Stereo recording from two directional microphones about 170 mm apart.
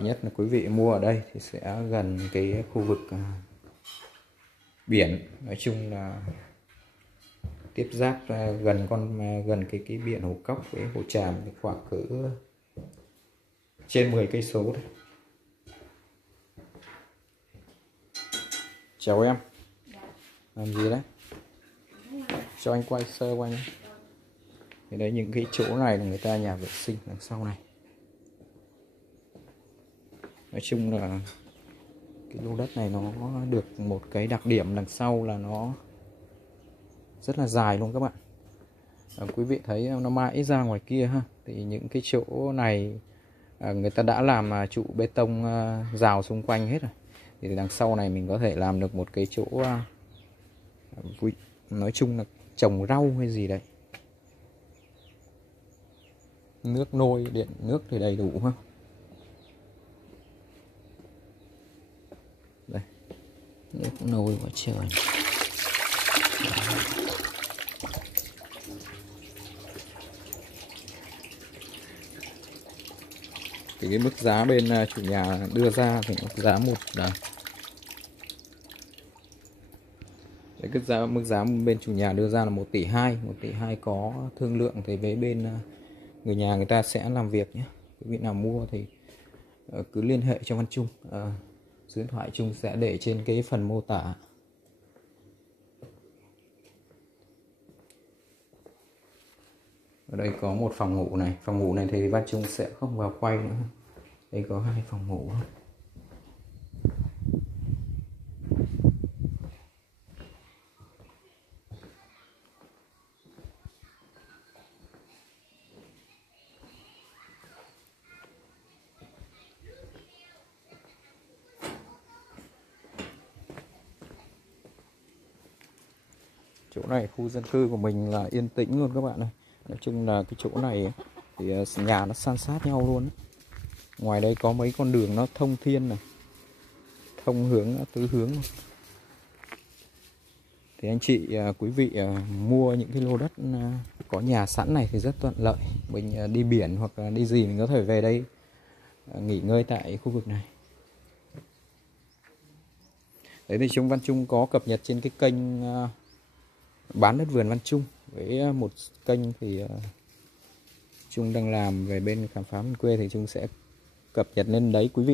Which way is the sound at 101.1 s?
5° left (ahead or behind).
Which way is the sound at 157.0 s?
20° left (ahead or behind).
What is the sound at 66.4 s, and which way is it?
Water, 5° left (ahead or behind).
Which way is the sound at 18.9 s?
25° left (ahead or behind).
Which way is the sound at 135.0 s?
30° left (ahead or behind).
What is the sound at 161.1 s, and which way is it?
Speech, 15° left (ahead or behind).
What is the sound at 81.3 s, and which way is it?
A man's voice, 15° left (ahead or behind).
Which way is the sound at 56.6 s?
25° left (ahead or behind).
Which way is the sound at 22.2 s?
15° left (ahead or behind).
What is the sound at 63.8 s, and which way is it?
Speech, 35° left (ahead or behind).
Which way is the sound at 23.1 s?
5° left (ahead or behind).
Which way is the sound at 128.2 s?
15° left (ahead or behind).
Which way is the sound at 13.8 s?
5° left (ahead or behind).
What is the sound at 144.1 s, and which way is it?
Speech, 15° left (ahead or behind).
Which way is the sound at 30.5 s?
5° left (ahead or behind).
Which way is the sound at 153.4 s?
5° right (ahead or behind).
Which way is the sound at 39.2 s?
10° left (ahead or behind).